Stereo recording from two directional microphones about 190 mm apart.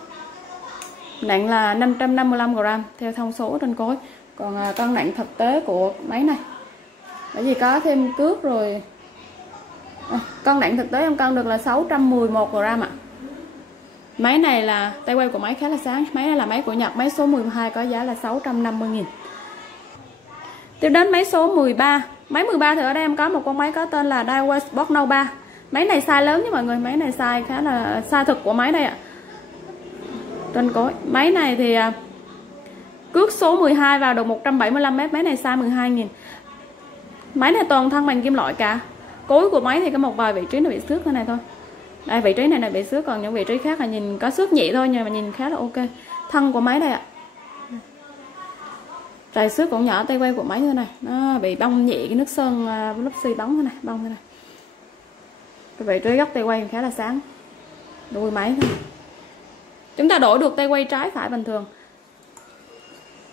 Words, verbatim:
Nặng là năm trăm năm mươi lăm gam theo thông số trên cối. Còn à, cân nặng thực tế của máy này, bởi vì có thêm cước rồi. À, cân nặng thực tế em cân được là sáu trăm mười một gam ạ. Máy này là tay quay của máy khá là sáng. Máy này là máy của Nhật, máy số mười hai có giá là sáu trăm năm mươi nghìn. Tiếp đến máy số mười ba. Máy mười ba thì ở đây em có một con máy có tên là Daiwa Sport Note ba. Máy này size lớn nha mọi người, máy này size khá là size thực của máy đây ạ. Trên cối. Máy này thì cước số mười hai vào được một trăm bảy mươi lăm mét, máy này size mười hai nghìn. Máy này toàn thân bằng kim loại cả. Cối của máy thì có một vài vị trí nó bị xước thế này thôi. Đây, vị trí này là bị xước, còn những vị trí khác là nhìn có xước nhẹ thôi nhưng mà nhìn khá là ok. Thân của máy đây ạ. Trầy xước cũng nhỏ, tay quay của máy như này, nó bị bong nhẹ cái nước sơn lớp xi bóng thế này, bong thế này. Cái vị trí góc tay quay khá là sáng. Đuôi máy thế này. Chúng ta đổi được tay quay trái phải bình thường.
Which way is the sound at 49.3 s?
15° left (ahead or behind).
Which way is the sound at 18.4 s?
5° left (ahead or behind).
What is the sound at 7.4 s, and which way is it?
A woman's voice, 20° right (ahead or behind).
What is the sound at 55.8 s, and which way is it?
A woman's voice, 10° left (ahead or behind).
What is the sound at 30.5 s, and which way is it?
A woman's voice, 10° left (ahead or behind).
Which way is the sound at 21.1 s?
10° left (ahead or behind).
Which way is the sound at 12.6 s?
5° left (ahead or behind).